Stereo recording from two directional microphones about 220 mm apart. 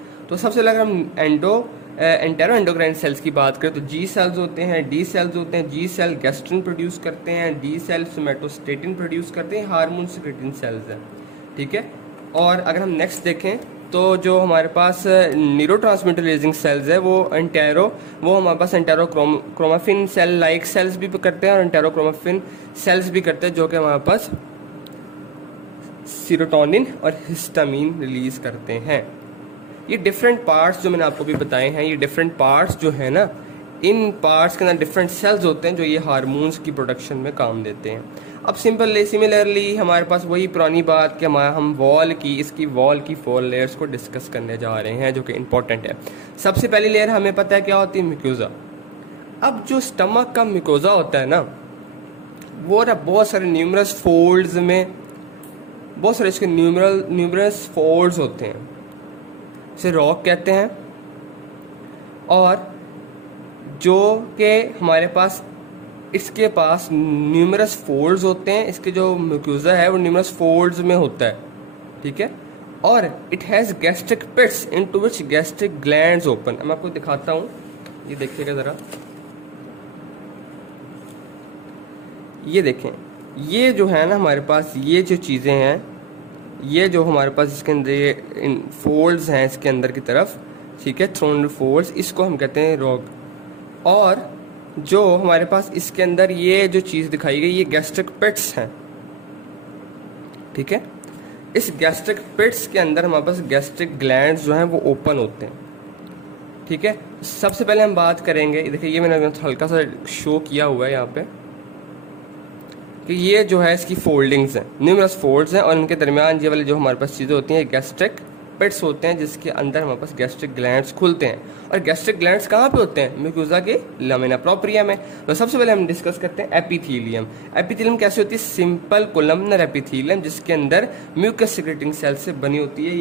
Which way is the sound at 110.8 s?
50° right (ahead or behind).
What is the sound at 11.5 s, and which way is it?
Speech, 50° right (ahead or behind).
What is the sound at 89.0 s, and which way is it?
Speech, 50° right (ahead or behind).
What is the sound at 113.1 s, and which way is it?
Speech, 50° right (ahead or behind).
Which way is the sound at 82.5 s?
55° right (ahead or behind).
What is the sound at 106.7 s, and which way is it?
Speech, 50° right (ahead or behind).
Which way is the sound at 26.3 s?
40° right (ahead or behind).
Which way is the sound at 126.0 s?
30° right (ahead or behind).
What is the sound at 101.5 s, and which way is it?
Speech, 50° right (ahead or behind).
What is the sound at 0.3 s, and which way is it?
Speech, 50° right (ahead or behind).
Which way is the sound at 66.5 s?
50° right (ahead or behind).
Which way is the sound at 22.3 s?
50° right (ahead or behind).